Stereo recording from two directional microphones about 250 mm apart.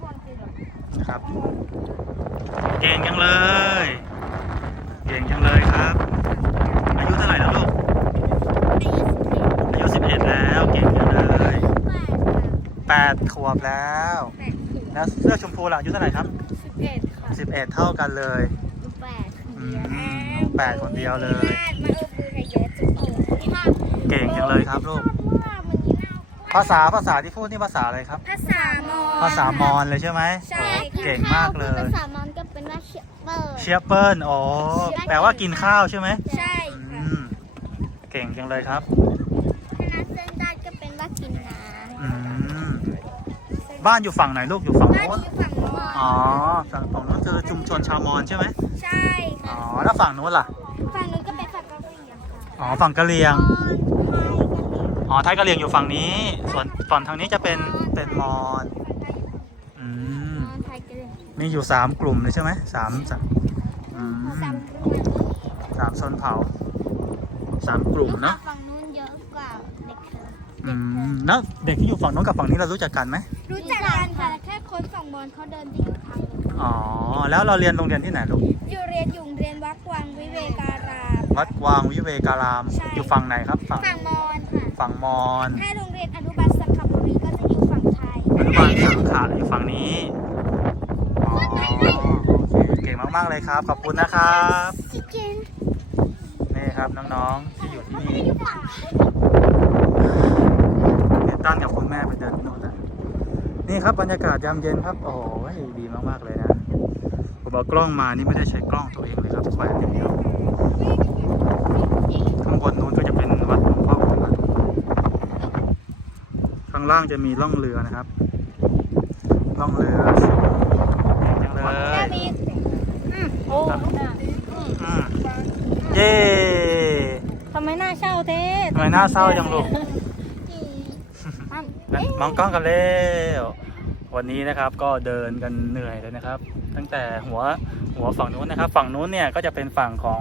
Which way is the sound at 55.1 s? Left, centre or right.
Centre.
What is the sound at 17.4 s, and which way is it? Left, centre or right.
Speech, centre.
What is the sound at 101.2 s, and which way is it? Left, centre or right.
Speech, centre.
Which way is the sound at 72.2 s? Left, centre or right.
Centre.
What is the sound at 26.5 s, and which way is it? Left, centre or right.
Speech, centre.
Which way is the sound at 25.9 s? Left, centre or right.
Right.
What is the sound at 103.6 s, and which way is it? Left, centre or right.
Speech, centre.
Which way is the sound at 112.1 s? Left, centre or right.
Right.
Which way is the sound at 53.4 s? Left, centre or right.
Left.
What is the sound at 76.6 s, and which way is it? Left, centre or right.
Speech, centre.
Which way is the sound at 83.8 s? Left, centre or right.
Right.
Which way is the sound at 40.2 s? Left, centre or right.
Right.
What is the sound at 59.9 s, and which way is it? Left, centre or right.
Cattle, right.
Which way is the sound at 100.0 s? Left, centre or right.
Centre.